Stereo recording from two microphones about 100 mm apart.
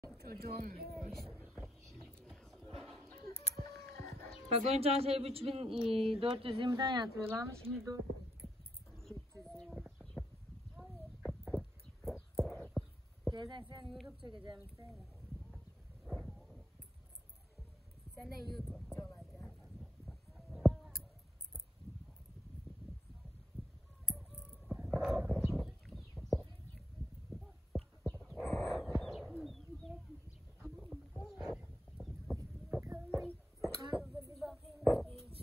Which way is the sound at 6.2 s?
65° right (ahead or behind).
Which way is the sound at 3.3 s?
30° left (ahead or behind).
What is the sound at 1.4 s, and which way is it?
Music, 15° right (ahead or behind).